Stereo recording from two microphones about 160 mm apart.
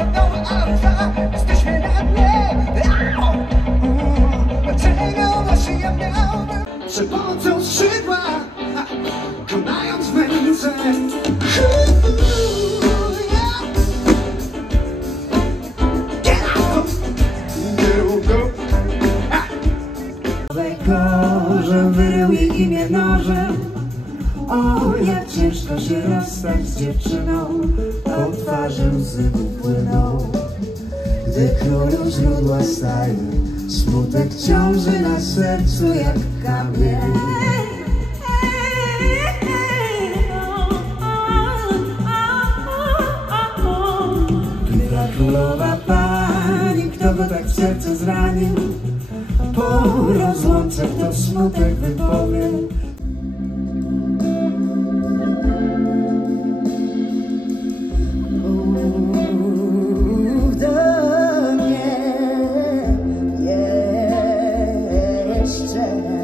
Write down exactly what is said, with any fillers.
Przy pomocą skrzydła konając ręce. Korzem wyrył jej imię nożem. O, jak ciężko się rozstać z dziewczyną. Po twarzy łzy mu płyną. Gdy królu źródła staje, smutek ciąży na sercu jak kamień. Która królowa pani, kto go tak w serce zranił? Po rozłące kto smutek wypowie.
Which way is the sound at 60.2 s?
10° right (ahead or behind).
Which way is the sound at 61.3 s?
10° left (ahead or behind).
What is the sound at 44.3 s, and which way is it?
Music, centre (ahead or behind).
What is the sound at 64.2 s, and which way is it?
Music, 10° right (ahead or behind).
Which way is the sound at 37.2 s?
Centre (ahead or behind).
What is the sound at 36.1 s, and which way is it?
Music, 20° left (ahead or behind).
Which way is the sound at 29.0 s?
20° left (ahead or behind).